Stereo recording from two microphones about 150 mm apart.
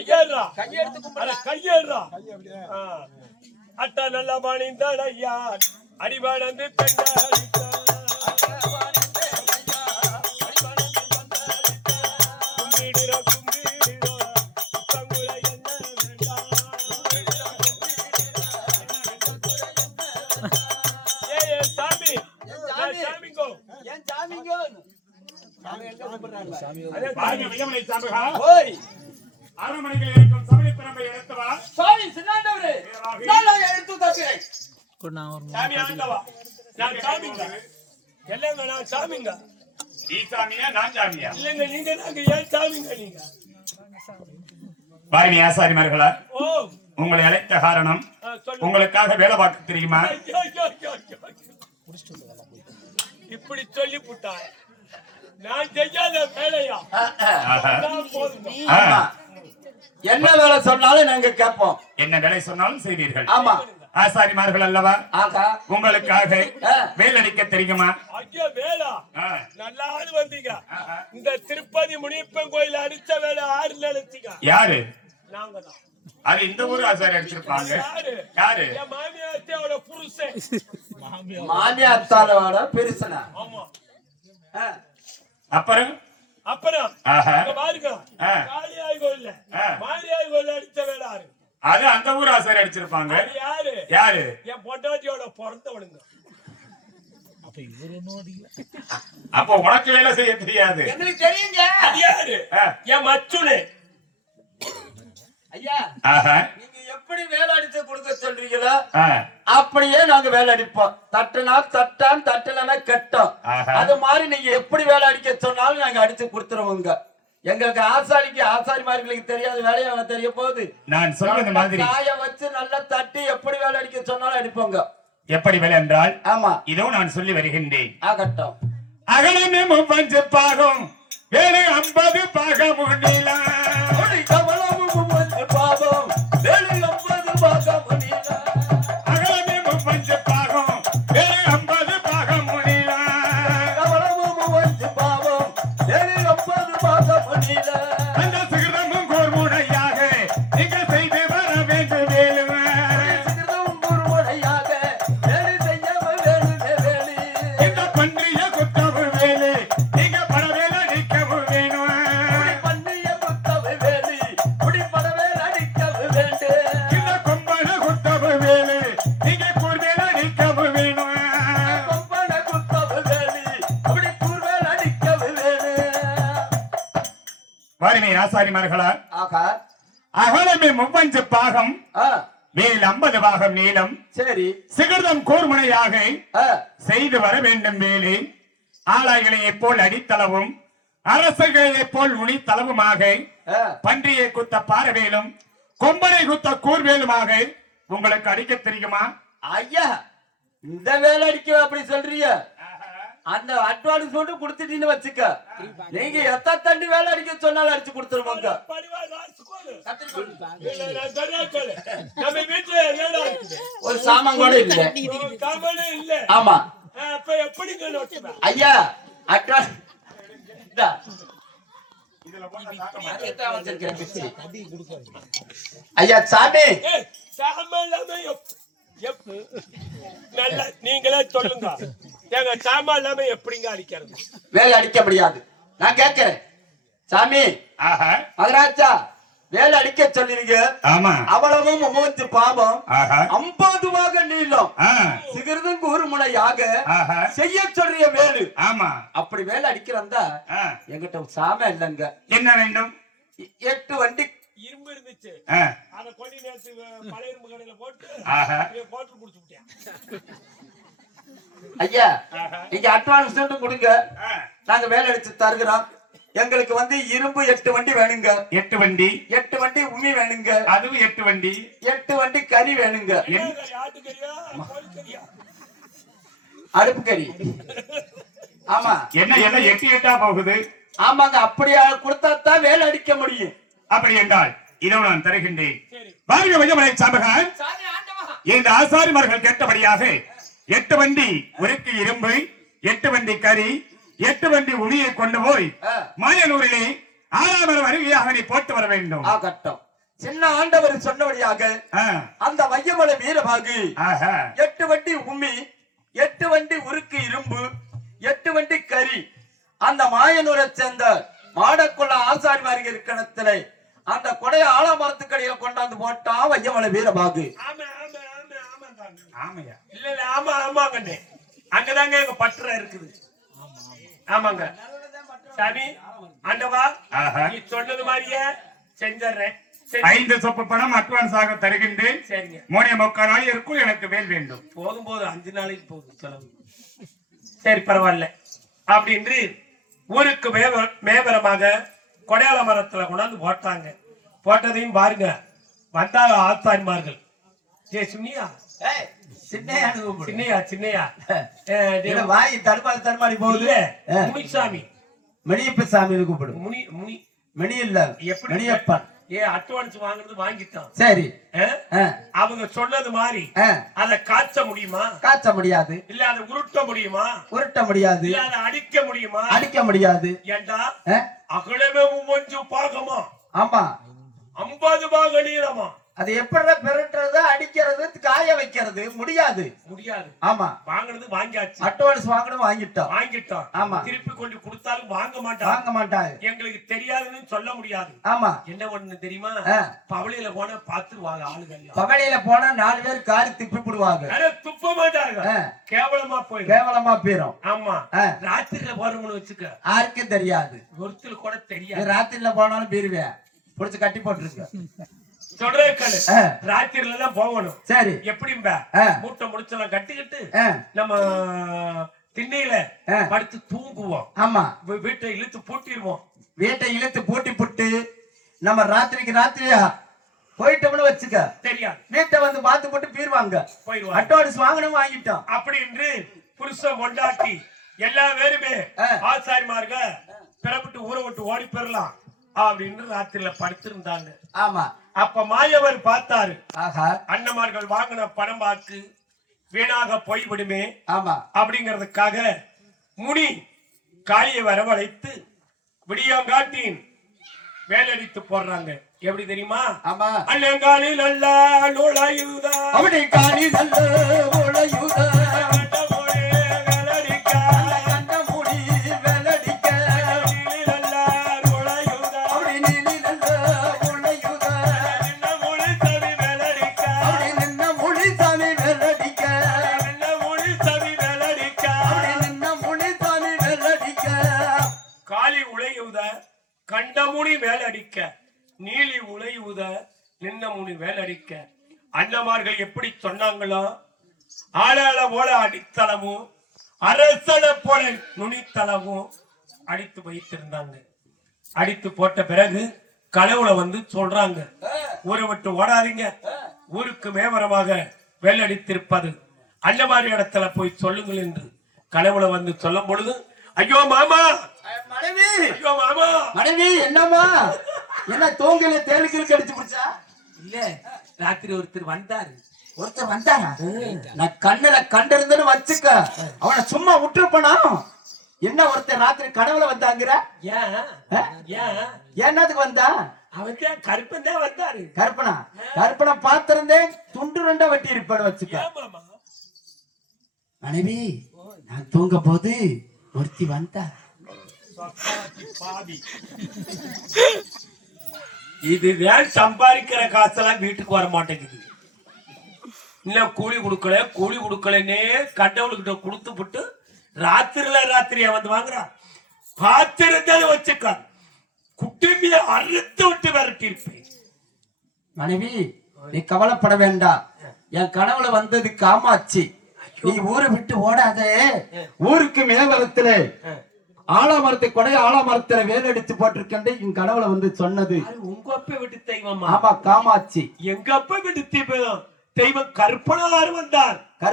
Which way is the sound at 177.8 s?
20° right (ahead or behind).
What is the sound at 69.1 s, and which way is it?
Speech, 30° right (ahead or behind).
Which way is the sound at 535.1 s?
5° left (ahead or behind).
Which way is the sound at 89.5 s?
35° right (ahead or behind).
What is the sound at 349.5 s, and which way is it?
A man's voice, 15° right (ahead or behind).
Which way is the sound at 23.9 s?
20° left (ahead or behind).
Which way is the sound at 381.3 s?
20° right (ahead or behind).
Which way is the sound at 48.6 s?
35° right (ahead or behind).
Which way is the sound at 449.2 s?
5° right (ahead or behind).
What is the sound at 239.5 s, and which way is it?
Speech, 25° right (ahead or behind).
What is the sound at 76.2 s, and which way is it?
A man's voice, 30° right (ahead or behind).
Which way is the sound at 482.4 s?
10° right (ahead or behind).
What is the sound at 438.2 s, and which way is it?
A man's voice, 10° right (ahead or behind).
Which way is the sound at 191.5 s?
30° right (ahead or behind).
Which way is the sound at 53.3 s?
10° right (ahead or behind).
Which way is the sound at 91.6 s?
30° right (ahead or behind).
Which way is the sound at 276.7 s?
30° right (ahead or behind).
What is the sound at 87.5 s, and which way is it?
Speech, 10° right (ahead or behind).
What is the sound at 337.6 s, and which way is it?
A man's voice, centre (ahead or behind).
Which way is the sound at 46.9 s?
30° right (ahead or behind).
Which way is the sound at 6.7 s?
25° left (ahead or behind).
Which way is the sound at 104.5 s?
35° right (ahead or behind).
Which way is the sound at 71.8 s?
10° right (ahead or behind).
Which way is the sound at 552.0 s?
35° right (ahead or behind).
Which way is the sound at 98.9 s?
35° right (ahead or behind).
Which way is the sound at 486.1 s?
10° right (ahead or behind).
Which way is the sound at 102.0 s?
35° right (ahead or behind).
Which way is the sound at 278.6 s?
30° right (ahead or behind).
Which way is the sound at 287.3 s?
25° right (ahead or behind).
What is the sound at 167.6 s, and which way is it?
Music, 30° right (ahead or behind).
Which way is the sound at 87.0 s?
35° right (ahead or behind).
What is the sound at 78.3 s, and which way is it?
A man's voice, 30° right (ahead or behind).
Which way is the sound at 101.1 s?
10° left (ahead or behind).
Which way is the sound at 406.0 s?
10° right (ahead or behind).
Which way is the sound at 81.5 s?
35° right (ahead or behind).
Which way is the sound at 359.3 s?
20° right (ahead or behind).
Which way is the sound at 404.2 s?
20° right (ahead or behind).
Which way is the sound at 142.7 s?
10° right (ahead or behind).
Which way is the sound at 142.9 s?
25° right (ahead or behind).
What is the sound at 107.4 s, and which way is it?
A man's voice, 30° right (ahead or behind).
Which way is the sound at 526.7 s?
30° right (ahead or behind).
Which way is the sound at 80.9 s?
65° right (ahead or behind).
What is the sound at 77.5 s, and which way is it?
A man's voice, 20° right (ahead or behind).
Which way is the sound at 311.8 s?
20° right (ahead or behind).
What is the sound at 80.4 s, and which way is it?
A man's voice, 20° right (ahead or behind).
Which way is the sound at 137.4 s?
35° right (ahead or behind).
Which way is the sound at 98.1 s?
55° right (ahead or behind).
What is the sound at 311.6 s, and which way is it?
A man's voice, centre (ahead or behind).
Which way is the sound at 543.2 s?
25° right (ahead or behind).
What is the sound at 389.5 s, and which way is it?
A man's voice, 20° right (ahead or behind).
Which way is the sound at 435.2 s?
20° right (ahead or behind).